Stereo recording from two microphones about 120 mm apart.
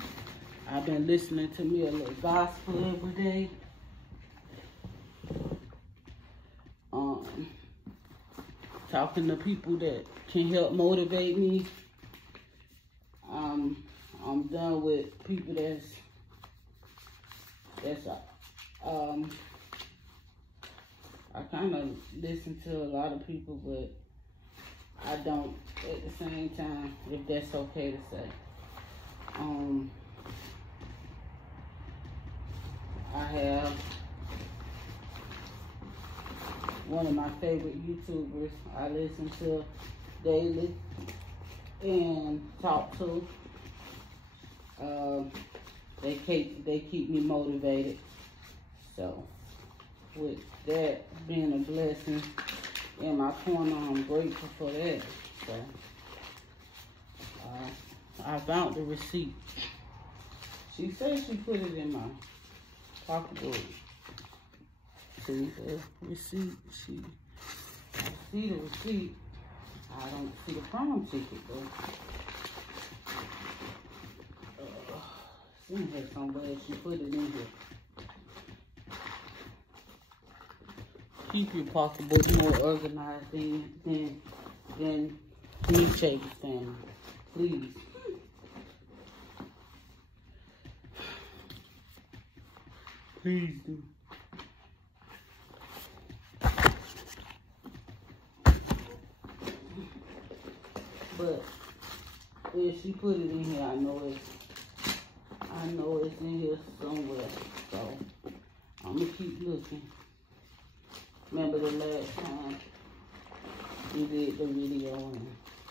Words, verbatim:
I've been listening to me a little gospel every day. Um, talking to people that can help motivate me. Um, I'm done with people that's that's um. I kind of listen to a lot of people, but I don't at the same time, if that's okay to say. Um, I have one of my favorite YouTubers I listen to daily and talk to. Uh, they keep they keep me motivated. So with that being a blessing in my corner, I'm grateful for that. So uh, I found the receipt. She said she put it in my pocketbook. See the receipt. She I see the receipt. I don't see the prom ticket though. Uh, it's in here somewhere. She put it in here. Keep your pocketbook more organized than than than me, Chase family, please. Please do. But if she put it in here, I know it's I know it's in here somewhere. So I'm gonna keep looking. Remember the last time we did the video and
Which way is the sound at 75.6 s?
20° right (ahead or behind).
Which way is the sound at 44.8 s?
20° right (ahead or behind).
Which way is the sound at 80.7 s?
25° right (ahead or behind).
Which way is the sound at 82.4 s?
25° right (ahead or behind).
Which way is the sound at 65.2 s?
20° right (ahead or behind).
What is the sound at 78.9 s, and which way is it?
Horse, 25° right (ahead or behind).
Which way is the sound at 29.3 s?
20° right (ahead or behind).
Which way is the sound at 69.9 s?
25° right (ahead or behind).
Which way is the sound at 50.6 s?
20° right (ahead or behind).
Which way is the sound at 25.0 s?
20° right (ahead or behind).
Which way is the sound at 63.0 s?
25° right (ahead or behind).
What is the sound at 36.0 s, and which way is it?
Speech, 25° right (ahead or behind).